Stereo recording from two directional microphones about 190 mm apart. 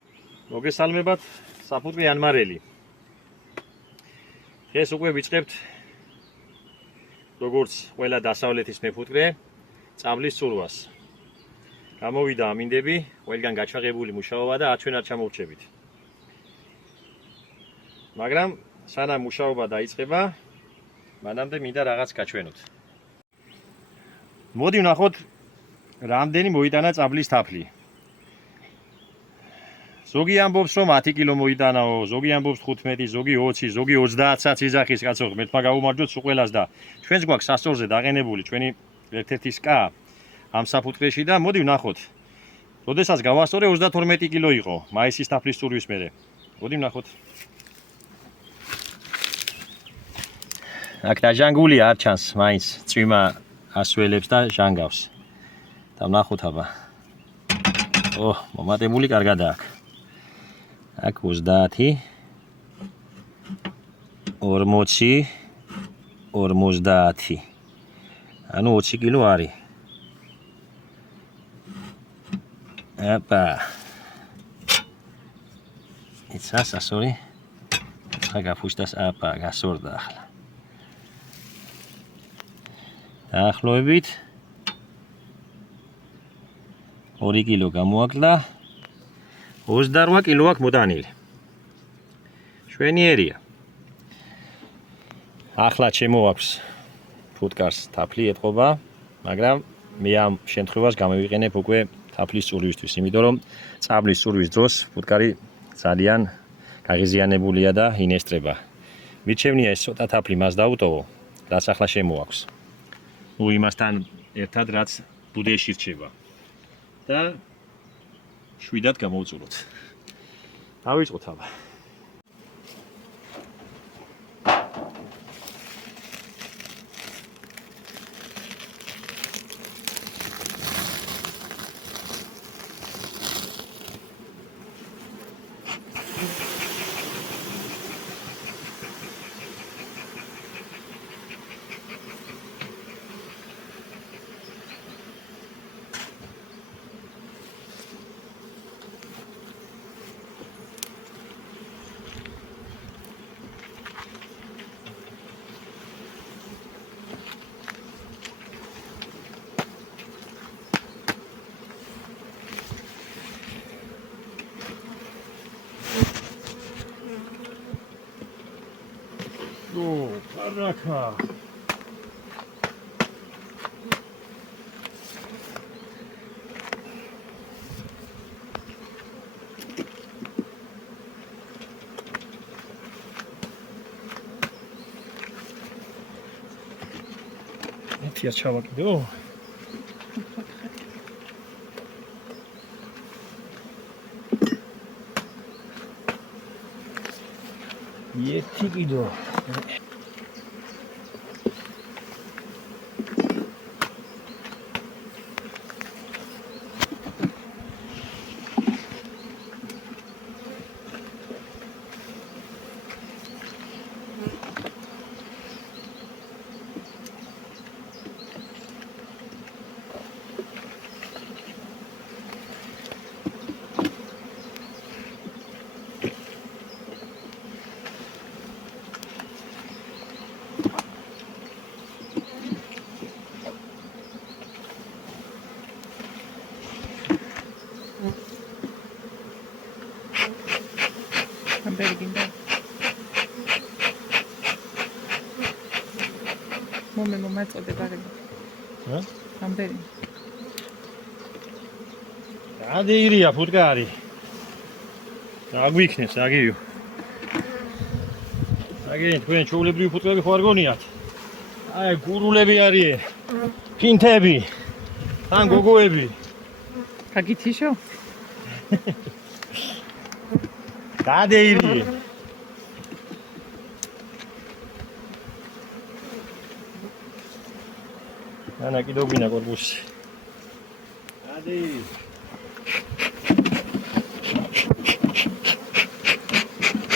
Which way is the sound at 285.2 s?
25° right (ahead or behind).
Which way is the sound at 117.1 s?
45° left (ahead or behind).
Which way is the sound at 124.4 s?
30° left (ahead or behind).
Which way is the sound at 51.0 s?
5° right (ahead or behind).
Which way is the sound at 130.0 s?
20° right (ahead or behind).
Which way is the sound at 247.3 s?
10° right (ahead or behind).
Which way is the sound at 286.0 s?
Centre (ahead or behind).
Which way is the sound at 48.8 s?
30° left (ahead or behind).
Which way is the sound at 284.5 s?
35° right (ahead or behind).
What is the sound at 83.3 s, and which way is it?
Speech, 25° right (ahead or behind).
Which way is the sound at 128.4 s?
5° right (ahead or behind).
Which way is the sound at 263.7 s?
25° right (ahead or behind).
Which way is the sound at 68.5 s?
15° right (ahead or behind).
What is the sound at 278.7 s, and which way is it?
Bee, 25° right (ahead or behind).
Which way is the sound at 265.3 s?
35° right (ahead or behind).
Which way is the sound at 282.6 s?
5° right (ahead or behind).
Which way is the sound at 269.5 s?
35° right (ahead or behind).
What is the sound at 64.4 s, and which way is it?
Speech, 15° right (ahead or behind).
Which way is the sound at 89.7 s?
5° left (ahead or behind).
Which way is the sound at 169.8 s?
20° right (ahead or behind).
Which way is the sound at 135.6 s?
25° right (ahead or behind).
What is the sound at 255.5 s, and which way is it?
Speech, 50° right (ahead or behind).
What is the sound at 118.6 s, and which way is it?
Speech, 30° left (ahead or behind).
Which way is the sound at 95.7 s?
35° right (ahead or behind).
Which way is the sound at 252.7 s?
35° right (ahead or behind).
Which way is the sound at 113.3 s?
35° left (ahead or behind).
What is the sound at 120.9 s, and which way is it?
Speech, 15° right (ahead or behind).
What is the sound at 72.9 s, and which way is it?
Speech, 10° right (ahead or behind).